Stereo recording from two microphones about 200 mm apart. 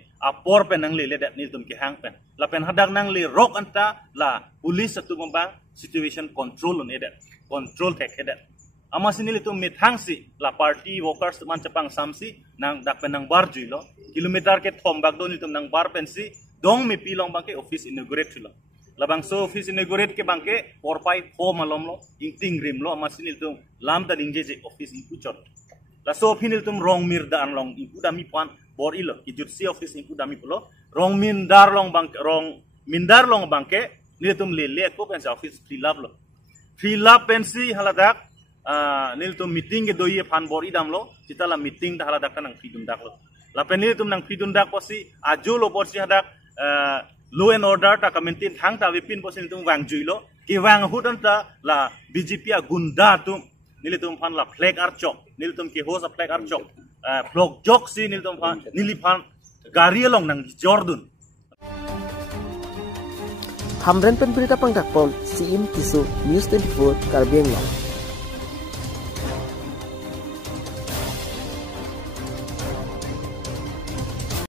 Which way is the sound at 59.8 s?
10° left (ahead or behind).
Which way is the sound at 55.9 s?
15° left (ahead or behind).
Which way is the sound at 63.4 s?
15° left (ahead or behind).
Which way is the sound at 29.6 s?
10° left (ahead or behind).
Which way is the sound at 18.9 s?
15° left (ahead or behind).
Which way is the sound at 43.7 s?
10° left (ahead or behind).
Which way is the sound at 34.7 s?
60° left (ahead or behind).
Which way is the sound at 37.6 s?
10° left (ahead or behind).